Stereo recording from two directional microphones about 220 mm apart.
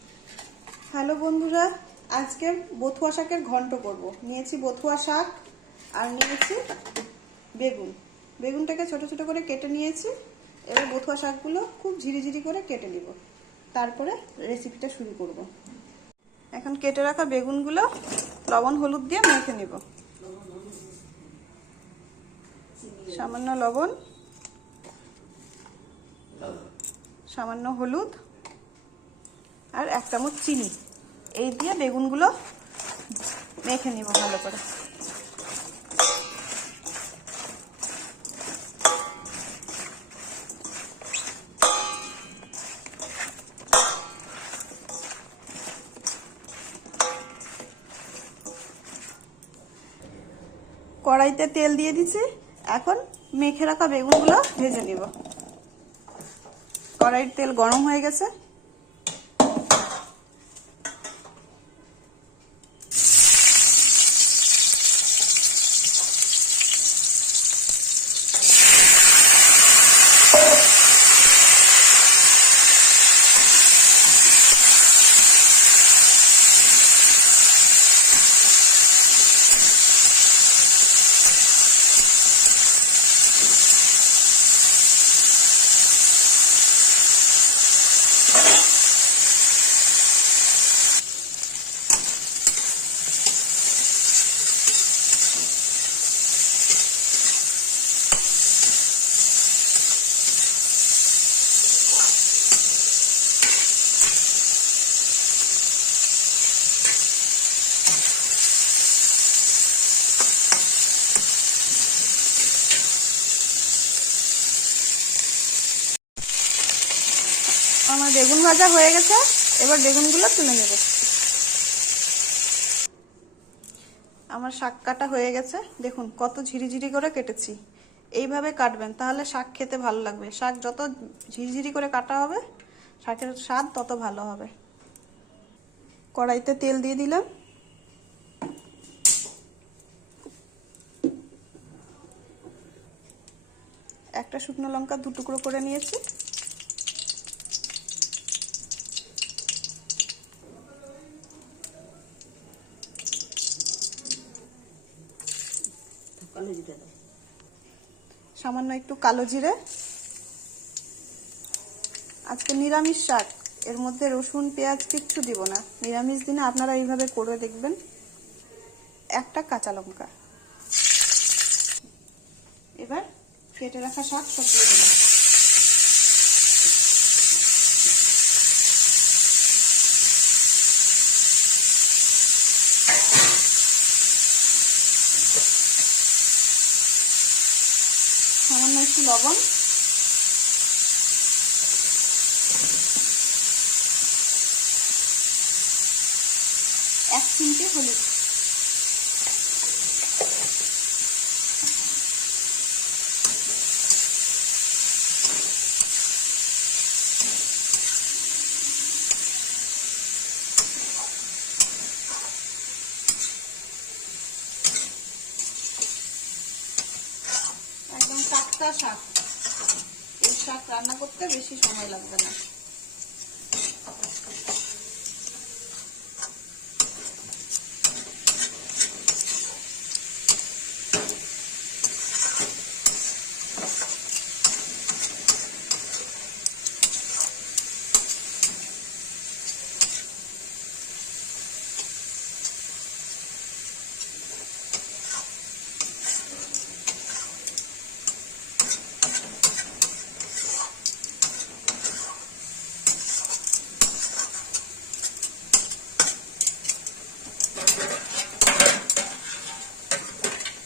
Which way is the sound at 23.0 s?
5° right (ahead or behind).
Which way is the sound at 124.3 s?
Centre (ahead or behind).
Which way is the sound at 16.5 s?
5° right (ahead or behind).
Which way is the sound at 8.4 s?
15° left (ahead or behind).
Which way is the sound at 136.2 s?
15° right (ahead or behind).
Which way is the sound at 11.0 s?
15° left (ahead or behind).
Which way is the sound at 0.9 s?
15° left (ahead or behind).